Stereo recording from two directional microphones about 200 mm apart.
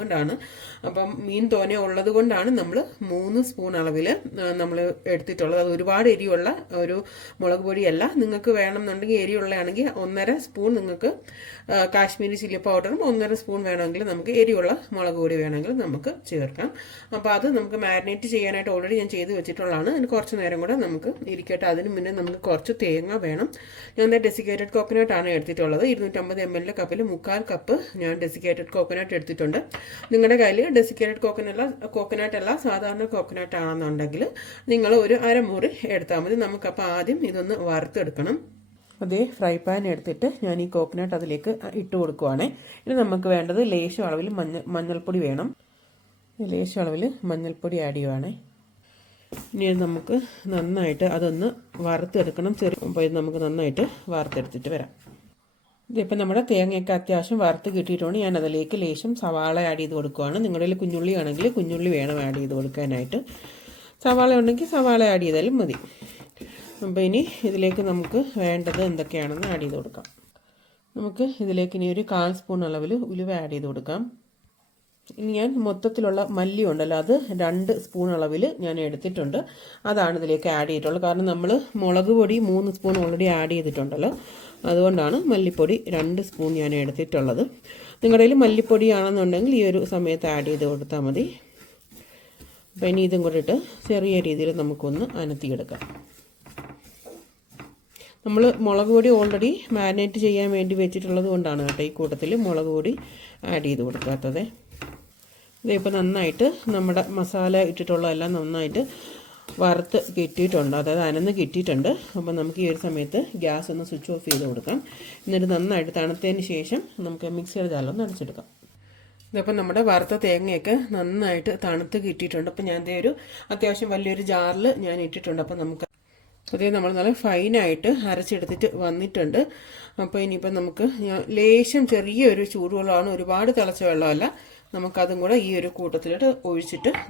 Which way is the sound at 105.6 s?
40° left (ahead or behind).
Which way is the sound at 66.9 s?
35° left (ahead or behind).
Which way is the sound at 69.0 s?
35° left (ahead or behind).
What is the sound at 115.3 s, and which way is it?
Speech, 40° left (ahead or behind).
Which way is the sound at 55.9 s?
30° left (ahead or behind).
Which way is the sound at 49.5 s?
40° left (ahead or behind).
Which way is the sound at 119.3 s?
50° left (ahead or behind).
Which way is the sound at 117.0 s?
30° left (ahead or behind).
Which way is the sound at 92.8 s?
30° left (ahead or behind).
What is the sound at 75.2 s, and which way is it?
Speech, 30° left (ahead or behind).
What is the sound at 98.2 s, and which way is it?
Speech, 30° left (ahead or behind).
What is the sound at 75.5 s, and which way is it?
A woman's voice, 20° left (ahead or behind).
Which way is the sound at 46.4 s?
15° left (ahead or behind).